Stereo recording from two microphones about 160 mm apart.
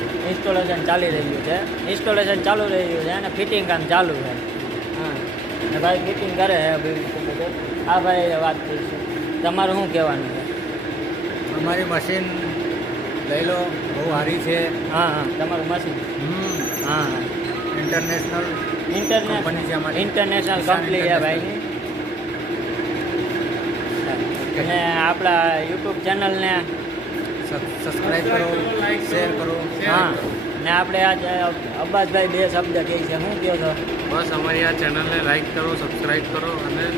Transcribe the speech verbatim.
installation ચાલી રહ્યું છે ઇન્સ્ટોલેશન ચાલુ રહ્યું છે અને ફિટિંગ કામ ચાલુ છે હા ને ભાઈ ફિટિંગ કરે છે હા ભાઈ વાત કરીશું તમારું શું કહેવાનું છે અમારી મશીન લઈ લો બહુ સારી છે હા હા તમારું મશીન હા ઇન્ટરનેશનલ ઇન્ટરનેશનલ ઇન્ટરનેશનલ કંપની છે ભાઈની અને આપણા યુટ્યુબ ચેનલને સબસ્ક્રાઈબ કરો શેર કરો હા ને આપણે આજે અબ્બાસભાઈ બે શબ્દ કહે છે શું કહો છો બસ અમારી આ ચેનલને લાઈક કરો સબસ્ક્રાઈબ કરો અને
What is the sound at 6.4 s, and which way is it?
Speech, 15° right (ahead or behind).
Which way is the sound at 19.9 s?
15° right (ahead or behind).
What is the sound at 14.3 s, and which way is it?
A man's voice, 15° left (ahead or behind).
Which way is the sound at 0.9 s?
15° right (ahead or behind).